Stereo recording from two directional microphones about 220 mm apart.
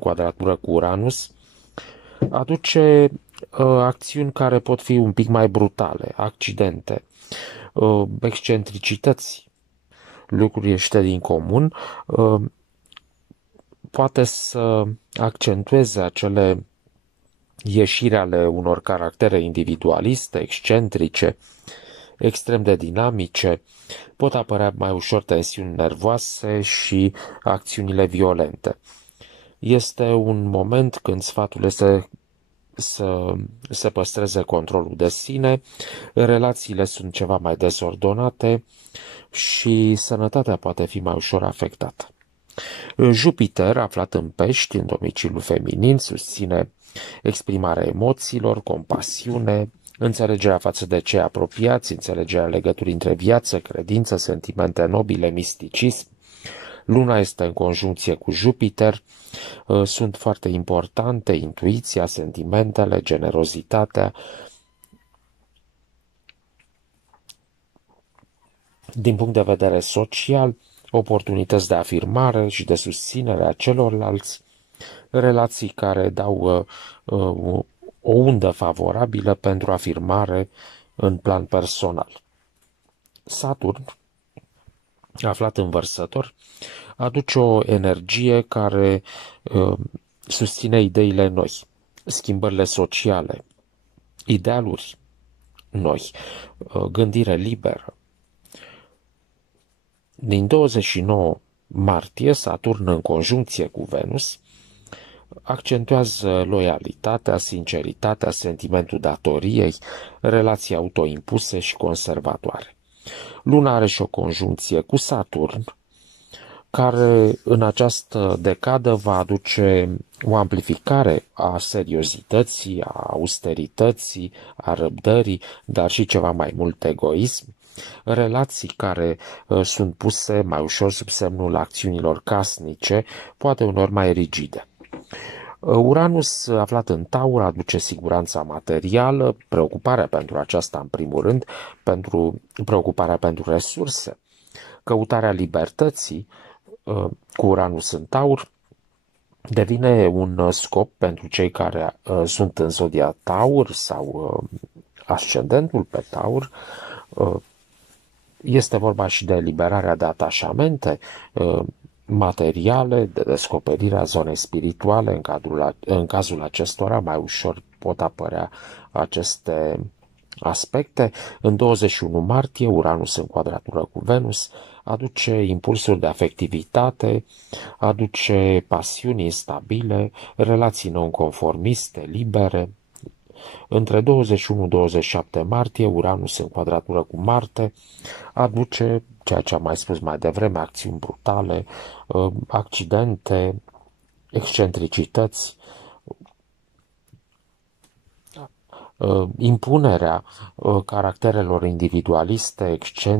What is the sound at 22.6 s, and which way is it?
Speech, 30° right (ahead or behind).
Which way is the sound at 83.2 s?
25° right (ahead or behind).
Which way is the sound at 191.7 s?
20° right (ahead or behind).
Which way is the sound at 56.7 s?
25° right (ahead or behind).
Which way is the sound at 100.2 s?
25° right (ahead or behind).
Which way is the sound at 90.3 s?
25° right (ahead or behind).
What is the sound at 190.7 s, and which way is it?
Speech, 25° right (ahead or behind).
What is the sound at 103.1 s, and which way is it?
Speech, 30° right (ahead or behind).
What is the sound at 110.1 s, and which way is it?
Speech, 30° right (ahead or behind).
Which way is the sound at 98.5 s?
25° right (ahead or behind).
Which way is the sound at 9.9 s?
15° right (ahead or behind).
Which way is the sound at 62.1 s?
30° right (ahead or behind).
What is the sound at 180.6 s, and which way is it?
Speech, 30° right (ahead or behind).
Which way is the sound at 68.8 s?
30° right (ahead or behind).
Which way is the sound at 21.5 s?
20° right (ahead or behind).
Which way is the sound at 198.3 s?
25° right (ahead or behind).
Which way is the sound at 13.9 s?
25° right (ahead or behind).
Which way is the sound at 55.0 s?
30° right (ahead or behind).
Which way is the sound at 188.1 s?
15° right (ahead or behind).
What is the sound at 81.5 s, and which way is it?
Speech, 30° right (ahead or behind).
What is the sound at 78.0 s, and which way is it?
Speech, 30° right (ahead or behind).